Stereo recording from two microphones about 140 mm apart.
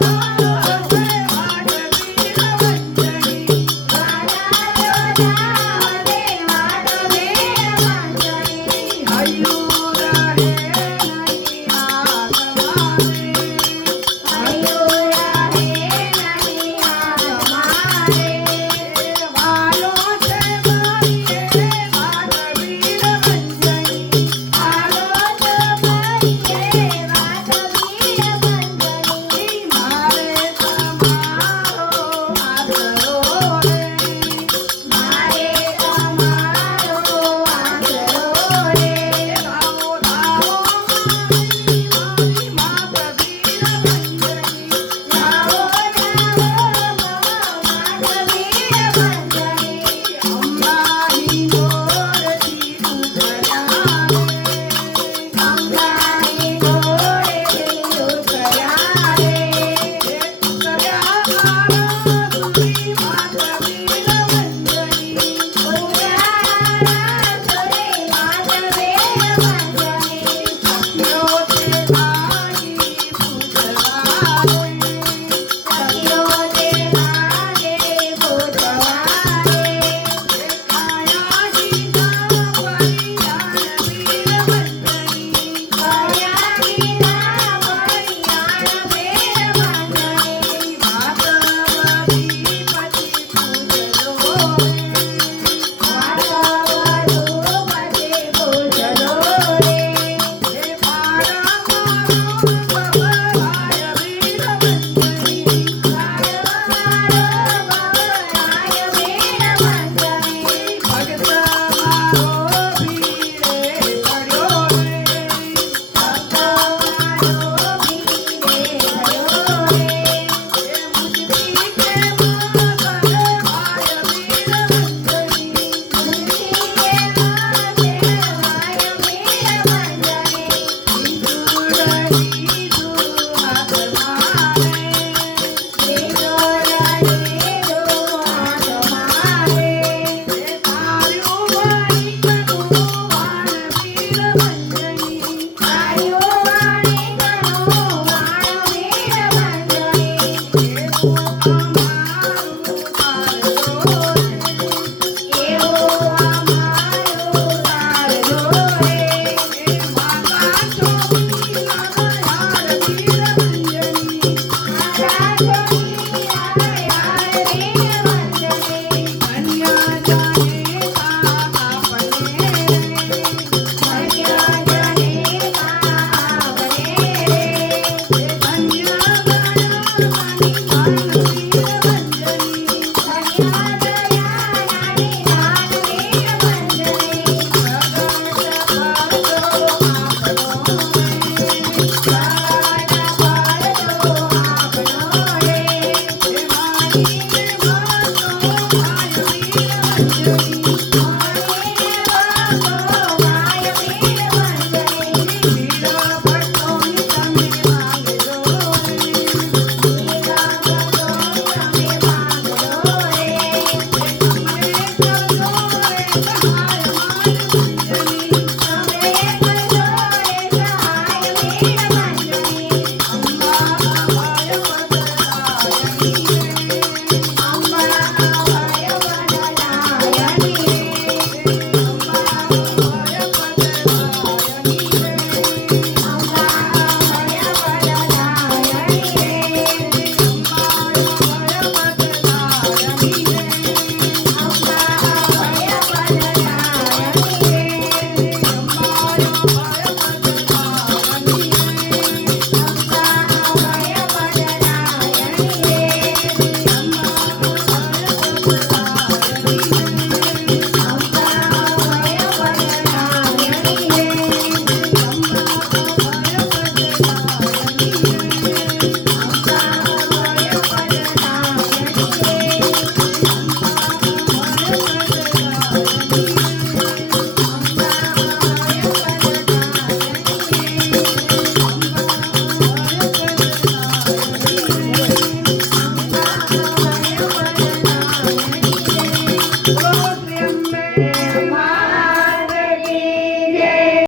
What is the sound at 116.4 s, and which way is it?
Music, 20° right (ahead or behind).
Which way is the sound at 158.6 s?
20° right (ahead or behind).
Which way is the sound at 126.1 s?
30° right (ahead or behind).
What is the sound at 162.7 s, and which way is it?
Music, 15° right (ahead or behind).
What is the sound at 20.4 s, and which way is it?
Music, 30° right (ahead or behind).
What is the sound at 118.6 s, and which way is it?
Music, 25° right (ahead or behind).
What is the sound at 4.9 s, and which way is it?
Music, 30° right (ahead or behind).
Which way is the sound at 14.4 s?
25° right (ahead or behind).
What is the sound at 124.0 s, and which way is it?
Music, 30° right (ahead or behind).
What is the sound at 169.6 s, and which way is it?
Music, 15° right (ahead or behind).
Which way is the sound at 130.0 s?
30° right (ahead or behind).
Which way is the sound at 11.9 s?
25° right (ahead or behind).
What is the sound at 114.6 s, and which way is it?
Music, 20° right (ahead or behind).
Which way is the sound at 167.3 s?
20° right (ahead or behind).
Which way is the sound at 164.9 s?
20° right (ahead or behind).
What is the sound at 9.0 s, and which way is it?
Music, 25° right (ahead or behind).